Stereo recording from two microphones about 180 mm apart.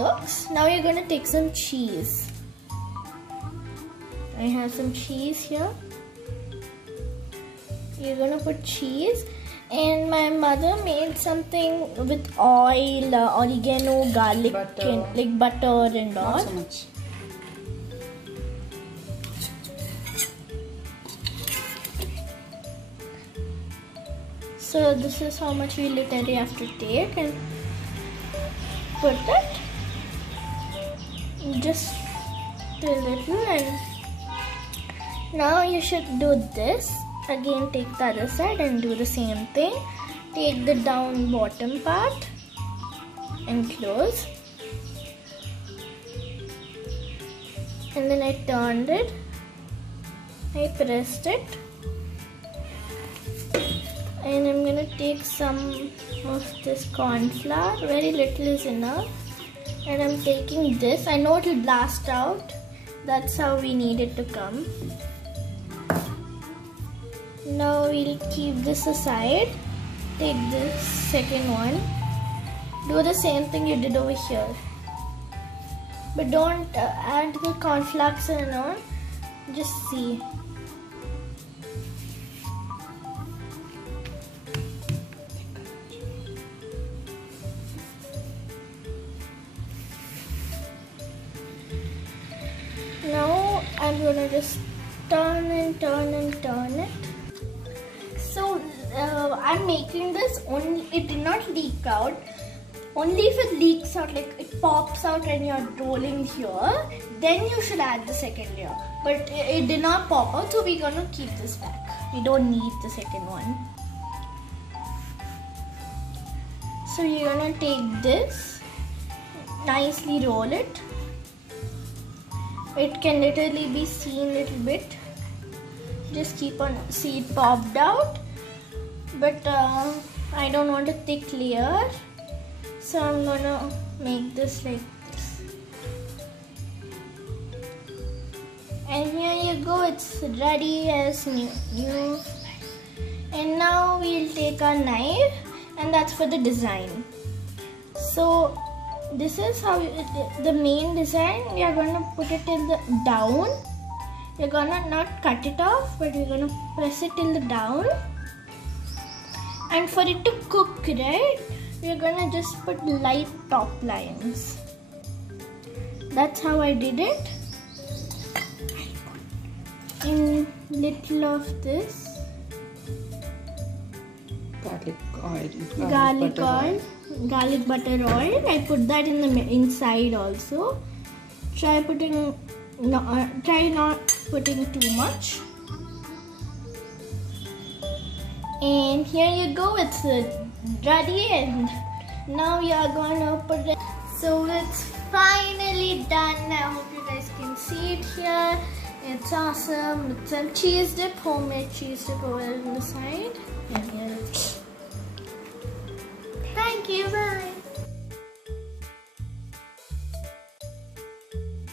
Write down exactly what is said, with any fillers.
Now you're going to take some cheese. I have some cheese here. You're going to put cheese. And my mother made something with oil, uh, oregano, garlic, butter. And, like butter and all. Not so much. So this is how much we literally have to take and put it. Just a little, and now you should do this. Again, take the other side and do the same thing. Take the down bottom part and close. And then I turned it. I pressed it. And I'm going to take some of this corn flour. Very little is enough. And I'm taking this. I know it will blast out. That's how we need it to come. Now we'll keep this aside. Take this second one. Do the same thing you did over here. But don't uh, add the cornflakes and all. Just see. Now I'm gonna just turn and turn and turn it. So uh, I'm making this only, it did not leak out. Only if it leaks out, like it pops out and you're rolling here, then you should add the second layer. But it, it did not pop out, so we're gonna keep this back. We don't need the second one. So you're gonna take this, nicely roll it. It can literally be seen a little bit. Just keep on, see it popped out. But uh, I don't want a thick layer. So I'm gonna make this like this. And here you go, it's ready as new. new. And now we'll take our knife, and that's for the design. So this is how you, the main design. We are going to put it till the down. We're gonna not cut it off, but we're gonna press it till the down. And for it to cook, right, we're gonna just put light top lines. That's how I did it. In little of this garlic oil, garlic, garlic oil, oil, garlic butter oil. I put that in the inside also. Try putting, no, uh, try not putting too much. And here you go, it's ready, and now we are gonna put it. So it's finally done. I hope you guys can see it here. It's awesome. With some cheese dip, homemade cheese dip over on the side. And here it's. Thank you, bye.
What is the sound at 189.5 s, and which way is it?
A woman's voice, 25° right (ahead or behind).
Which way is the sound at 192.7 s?
25° right (ahead or behind).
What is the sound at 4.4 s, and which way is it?
A woman's voice, 40° right (ahead or behind).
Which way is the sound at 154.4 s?
30° right (ahead or behind).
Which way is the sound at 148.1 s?
25° right (ahead or behind).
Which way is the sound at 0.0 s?
40° right (ahead or behind).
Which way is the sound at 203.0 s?
20° left (ahead or behind).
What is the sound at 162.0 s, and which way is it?
A woman's voice, 20° right (ahead or behind).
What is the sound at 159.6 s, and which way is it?
A child's voice, 30° right (ahead or behind).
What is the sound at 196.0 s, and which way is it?
Child singing, 10° right (ahead or behind).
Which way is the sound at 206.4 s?
10° left (ahead or behind).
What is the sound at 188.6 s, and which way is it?
Child singing, 35° right (ahead or behind).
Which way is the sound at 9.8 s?
25° right (ahead or behind).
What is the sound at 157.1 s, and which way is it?
A child's voice, 30° right (ahead or behind).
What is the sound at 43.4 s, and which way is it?
Speech, 15° right (ahead or behind).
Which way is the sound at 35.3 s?
10° right (ahead or behind).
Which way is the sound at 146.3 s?
30° right (ahead or behind).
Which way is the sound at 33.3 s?
15° right (ahead or behind).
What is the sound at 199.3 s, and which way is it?
Speech, 10° left (ahead or behind).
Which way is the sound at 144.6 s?
40° right (ahead or behind).